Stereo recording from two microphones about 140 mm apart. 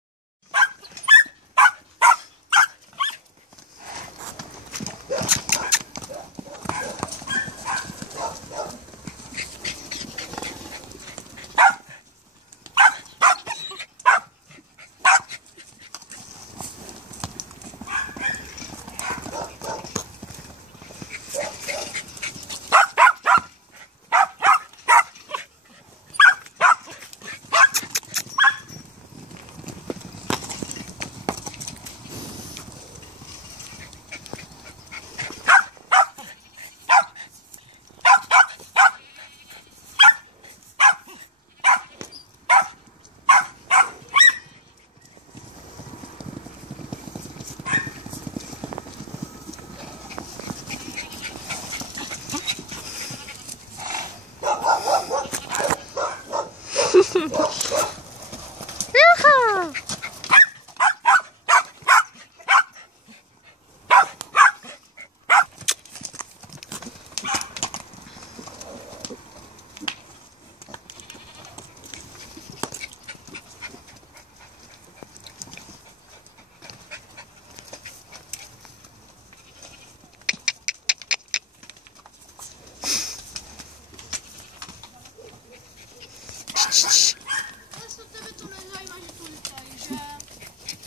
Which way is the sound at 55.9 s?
15° right (ahead or behind).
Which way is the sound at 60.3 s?
30° left (ahead or behind).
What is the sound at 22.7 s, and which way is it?
Dog, 15° right (ahead or behind).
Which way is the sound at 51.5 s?
40° right (ahead or behind).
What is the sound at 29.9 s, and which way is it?
Horse, 5° right (ahead or behind).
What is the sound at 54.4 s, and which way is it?
Bow-wow, 30° right (ahead or behind).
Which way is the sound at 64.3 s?
10° left (ahead or behind).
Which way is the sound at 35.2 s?
25° right (ahead or behind).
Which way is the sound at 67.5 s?
40° left (ahead or behind).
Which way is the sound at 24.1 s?
20° right (ahead or behind).